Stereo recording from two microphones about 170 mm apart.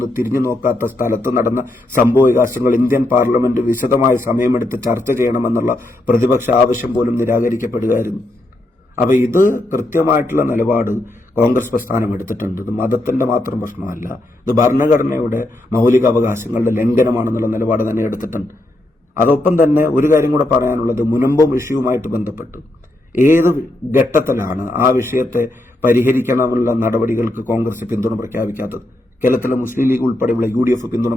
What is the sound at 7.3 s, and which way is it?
A man's voice, 55° left (ahead or behind).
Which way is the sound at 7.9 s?
15° right (ahead or behind).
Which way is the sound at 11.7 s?
55° left (ahead or behind).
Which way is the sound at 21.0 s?
15° right (ahead or behind).